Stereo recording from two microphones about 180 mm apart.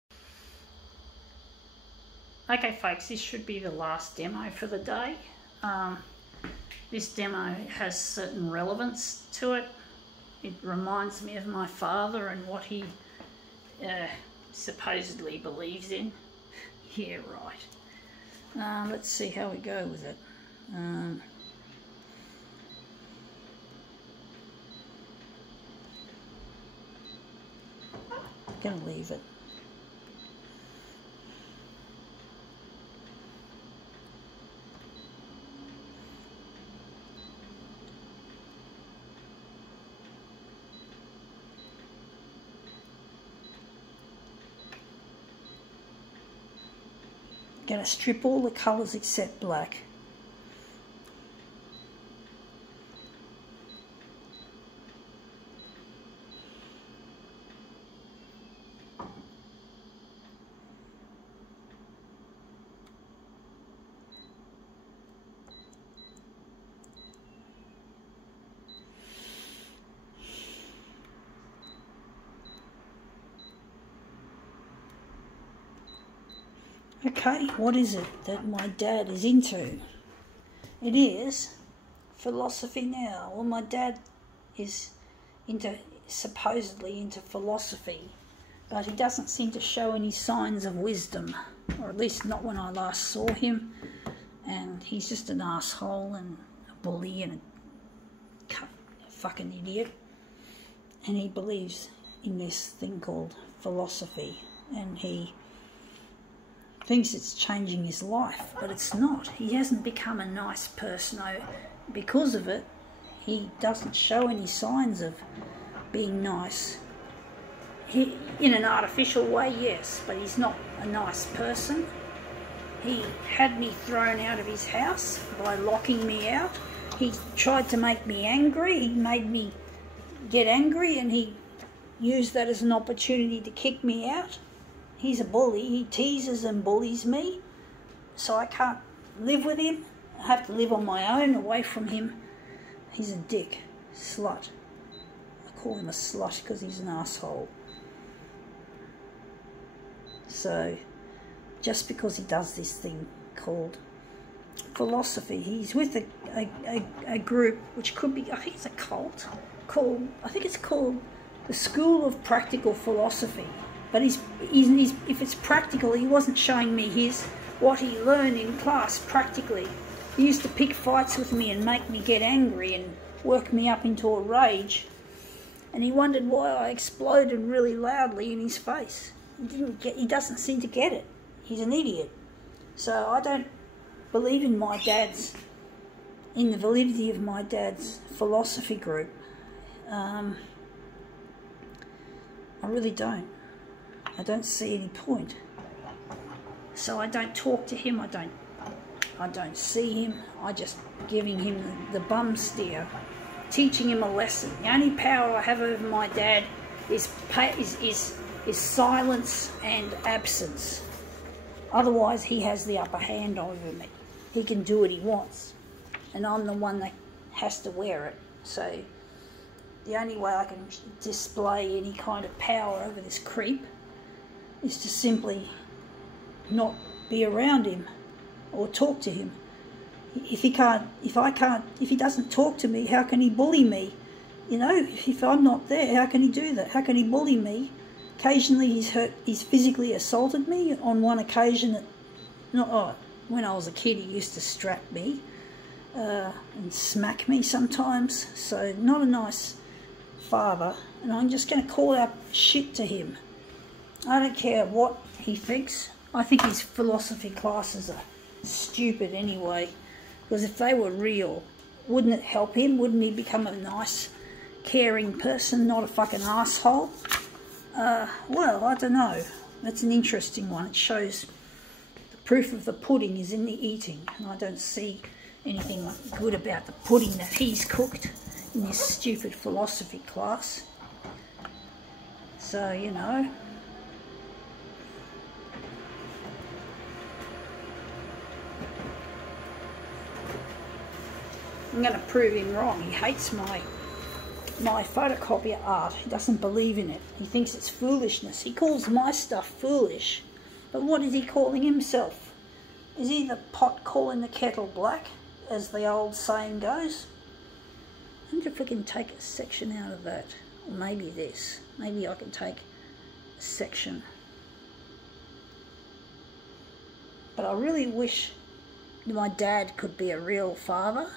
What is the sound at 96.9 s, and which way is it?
Speech, 20° left (ahead or behind).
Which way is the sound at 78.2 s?
25° left (ahead or behind).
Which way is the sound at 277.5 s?
10° right (ahead or behind).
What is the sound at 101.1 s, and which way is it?
A woman's voice, 30° left (ahead or behind).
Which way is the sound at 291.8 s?
10° left (ahead or behind).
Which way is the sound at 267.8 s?
15° left (ahead or behind).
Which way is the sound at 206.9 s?
15° left (ahead or behind).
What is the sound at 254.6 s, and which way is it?
Speech, 5° left (ahead or behind).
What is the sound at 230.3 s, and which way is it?
A woman's voice, 25° left (ahead or behind).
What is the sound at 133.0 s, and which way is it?
A woman's voice, 10° left (ahead or behind).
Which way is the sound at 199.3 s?
20° left (ahead or behind).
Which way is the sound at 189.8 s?
25° left (ahead or behind).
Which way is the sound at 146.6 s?
30° left (ahead or behind).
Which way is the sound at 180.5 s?
20° left (ahead or behind).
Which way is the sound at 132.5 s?
25° left (ahead or behind).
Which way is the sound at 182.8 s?
10° left (ahead or behind).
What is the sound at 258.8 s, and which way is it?
Speech, 15° left (ahead or behind).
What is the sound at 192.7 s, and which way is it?
A woman's voice, 20° left (ahead or behind).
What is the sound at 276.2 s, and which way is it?
Speech, 20° left (ahead or behind).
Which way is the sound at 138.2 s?
5° left (ahead or behind).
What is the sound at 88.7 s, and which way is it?
Speech, 20° left (ahead or behind).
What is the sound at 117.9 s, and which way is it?
A woman's voice, 15° left (ahead or behind).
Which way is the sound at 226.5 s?
20° left (ahead or behind).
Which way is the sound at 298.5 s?
20° left (ahead or behind).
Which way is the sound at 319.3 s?
20° left (ahead or behind).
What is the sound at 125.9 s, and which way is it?
A woman's voice, 15° left (ahead or behind).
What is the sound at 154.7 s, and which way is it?
Speech, 20° left (ahead or behind).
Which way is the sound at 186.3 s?
20° left (ahead or behind).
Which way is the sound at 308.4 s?
20° left (ahead or behind).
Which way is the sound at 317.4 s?
5° left (ahead or behind).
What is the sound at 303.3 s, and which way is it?
Speech, 5° left (ahead or behind).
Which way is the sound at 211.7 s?
15° left (ahead or behind).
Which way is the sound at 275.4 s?
20° left (ahead or behind).